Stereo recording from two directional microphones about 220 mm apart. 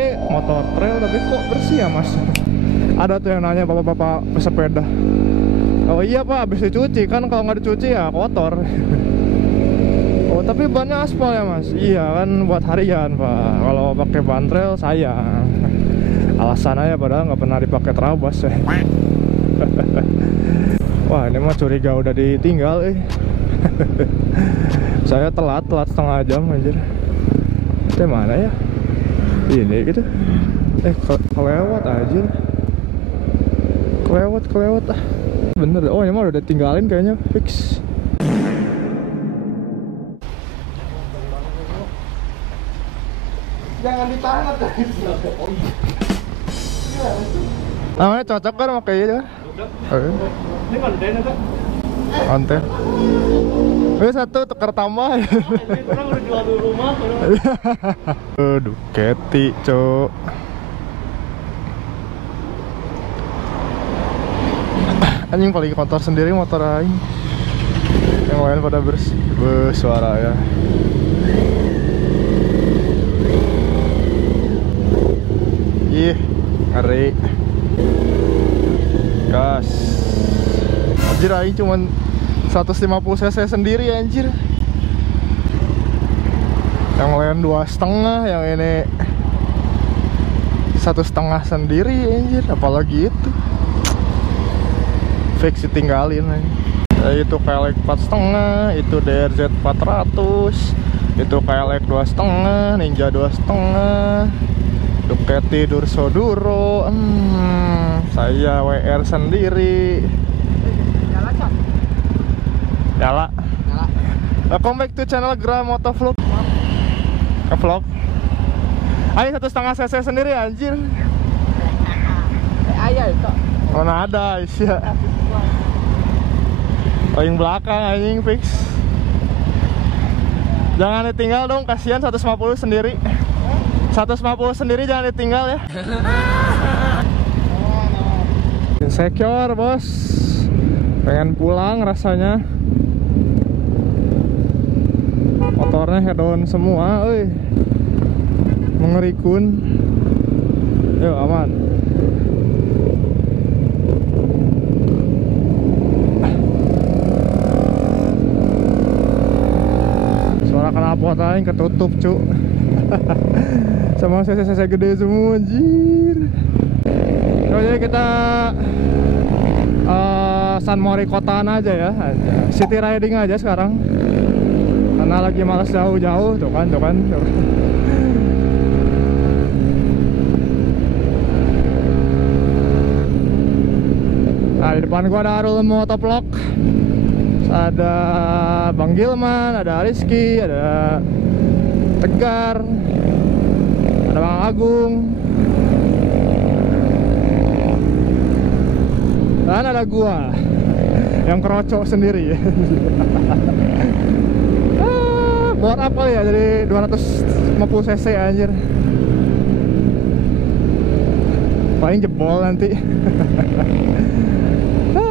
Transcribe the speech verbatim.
Motor trail tapi kok bersih ya mas? Ada tuh yang nanya bapak-bapak pesepeda. Oh iya pak, habis dicuci kan, kalau nggak dicuci ya kotor. Oh tapi bannya aspal ya mas? Iya kan buat harian pak. Kalau pakai ban trail sayang. Alasan aja padahal nggak pernah dipakai terabas ya. Wah ini mah curiga udah ditinggal eh. Saya telat, telat setengah jam anjir. Itu mana ya? Ini gitu. Eh ke kelewat aja. Kelewat, kelewat ah. Bener, oh ini mah udah ditinggalin kayaknya, fix. Jangan ditangan tadi. Oh iya. Namanya cocok kan pakai itu kan? Ini konten itu? Konten. Ini satu tukar tambah. Ini orang udah jual di rumah. Aduh, Ducati cok. Anjing paling kotor sendiri motor aing. Yang lain pada bersih. Be suara ya. Ih, ngeri. Gas. Anjir aing cuman seratus lima puluh cc sendiri anjir. Yang lain dua setengah, yang ini satu setengah sendiri anjir, apalagi itu. Fix ditinggalin aja. Itu K L X empat setengah, itu D R Z empat ratus, itu K L X dua setengah, Ninja dua setengah, Ducati Durso Duro, hmm, saya W R sendiri. Nyala cok. Nyala. Nyala. Welcome back to channel Gra Motovlog. Ke vlog. Ayo satu setengah cc sendiri anjir. Ayo itu. Mana ada isya. Paling belakang anjing fix. Jangan ditinggal dong, kasihan seratus lima puluh sendiri. seratus lima puluh sendiri jangan ditinggal ya. Insecure bos. Pengen pulang rasanya. Motornya head on semua, euy. Mengerikan. Yuk aman. Knalpot aing ketutup cuk. Sama cc-cc gede semua anjir. Jadi kita uh, San Mori kotaan aja ya, city riding aja sekarang. Karena lagi malas jauh-jauh tuh kan, tuh kan. Tuh. Nah, di depan gua ada Arul Motovlog. Ada Bang Gilman, ada Rizky, ada Tegar, ada Bang Agung, dan ada gua yang kerocok sendiri. Ah, buat apa ya jadi dua ratus lima puluh cc anjir. Paling jebol nanti.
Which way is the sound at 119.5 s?
10° right (ahead or behind).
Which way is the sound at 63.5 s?
20° right (ahead or behind).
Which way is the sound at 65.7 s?
15° right (ahead or behind).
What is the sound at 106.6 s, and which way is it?
Speech, 10° right (ahead or behind).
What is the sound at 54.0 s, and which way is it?
Speech, 5° right (ahead or behind).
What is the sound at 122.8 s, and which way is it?
Speech, 15° right (ahead or behind).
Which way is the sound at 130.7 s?
10° right (ahead or behind).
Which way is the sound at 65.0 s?
10° right (ahead or behind).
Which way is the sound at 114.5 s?
10° right (ahead or behind).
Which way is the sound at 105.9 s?
25° right (ahead or behind).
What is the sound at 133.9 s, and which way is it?
Speech, 10° right (ahead or behind).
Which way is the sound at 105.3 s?
10° right (ahead or behind).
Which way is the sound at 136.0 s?
Centre (ahead or behind).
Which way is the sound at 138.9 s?
10° right (ahead or behind).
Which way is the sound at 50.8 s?
20° right (ahead or behind).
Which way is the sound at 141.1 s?
15° right (ahead or behind).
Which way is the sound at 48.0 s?
10° right (ahead or behind).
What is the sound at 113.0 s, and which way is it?
Speech, 15° right (ahead or behind).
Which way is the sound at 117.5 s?
10° right (ahead or behind).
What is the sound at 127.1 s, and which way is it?
Speech, 10° right (ahead or behind).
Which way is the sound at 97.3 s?
10° right (ahead or behind).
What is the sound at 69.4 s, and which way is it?
Speech, 15° right (ahead or behind).